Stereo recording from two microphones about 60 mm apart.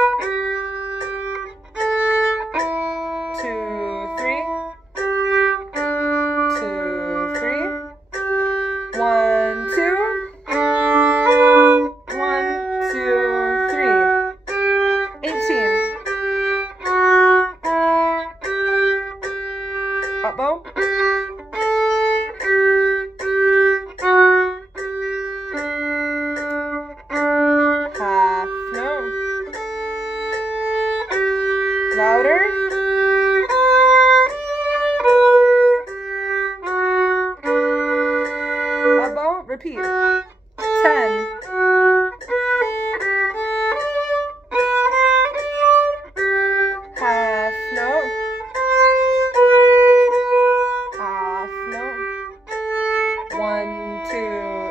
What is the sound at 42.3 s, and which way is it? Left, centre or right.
Music, centre.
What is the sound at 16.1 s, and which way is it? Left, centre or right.
Music, centre.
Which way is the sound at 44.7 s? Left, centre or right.
Right.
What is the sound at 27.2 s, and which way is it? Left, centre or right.
Music, centre.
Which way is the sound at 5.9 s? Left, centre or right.
Right.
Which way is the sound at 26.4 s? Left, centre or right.
Centre.